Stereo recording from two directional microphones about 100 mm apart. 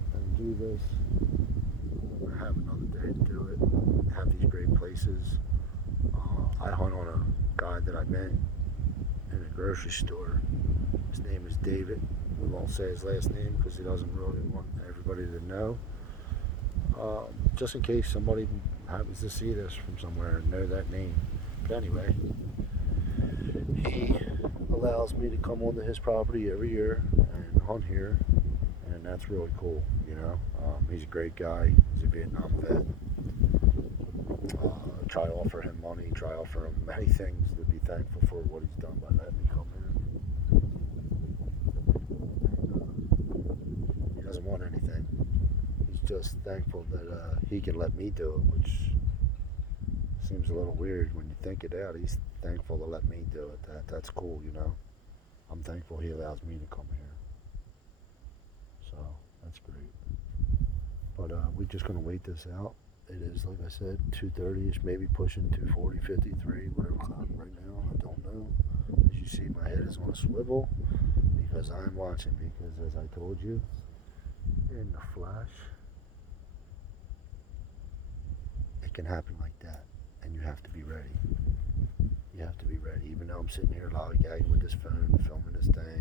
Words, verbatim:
and do this, or have another day to do it, have these great places. Uh, I hunt on a guy that I met in a grocery store. His name is David. We won't say his last name because he doesn't really want everybody to know. Uh, just in case somebody happens to see this from somewhere and know that name. But anyway, he allows me to come onto his property every year and hunt here, and that's really cool, you know. Um, he's a great guy. He's a Vietnam vet. Uh, try to offer him money, try to offer him many things to be thankful for what he's done by letting me come here. He doesn't want anything. He's just thankful that uh, he can let me do it, which seems a little weird when you think it out. He's thankful to let me do it. That that's cool, you know. I'm thankful he allows me to come here. So that's great. But uh, we're just gonna wait this out. It is, like I said, two thirty-ish, maybe pushing two forty, fifty-three, whatever clock right now. I don't know. As you see, my head is on a swivel because I'm watching. Because as I told you in the flash, it can happen like that, and you have to be ready. You have to be ready. Even though I'm sitting here lollygagging with this phone, filming this thing.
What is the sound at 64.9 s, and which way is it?
Speech, 20° left (ahead or behind).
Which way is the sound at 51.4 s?
30° left (ahead or behind).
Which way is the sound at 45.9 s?
30° left (ahead or behind).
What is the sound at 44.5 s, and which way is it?
Speech, 10° left (ahead or behind).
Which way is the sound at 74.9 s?
15° right (ahead or behind).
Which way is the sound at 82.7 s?
15° left (ahead or behind).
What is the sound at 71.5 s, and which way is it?
Speech, 40° left (ahead or behind).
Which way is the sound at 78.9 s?
30° left (ahead or behind).